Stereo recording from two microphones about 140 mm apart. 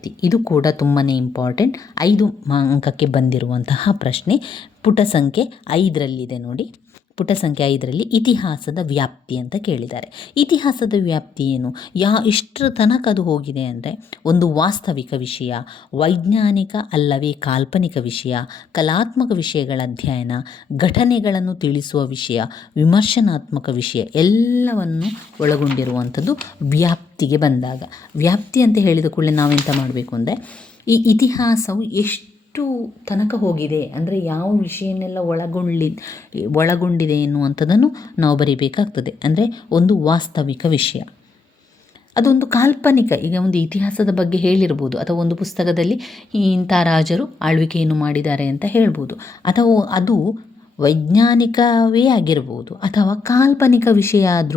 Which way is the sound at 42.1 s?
20° left (ahead or behind).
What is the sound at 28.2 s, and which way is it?
Speech, 20° left (ahead or behind).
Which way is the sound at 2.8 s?
40° left (ahead or behind).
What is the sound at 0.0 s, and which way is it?
Speech, 25° left (ahead or behind).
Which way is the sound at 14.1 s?
25° left (ahead or behind).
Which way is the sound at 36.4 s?
20° left (ahead or behind).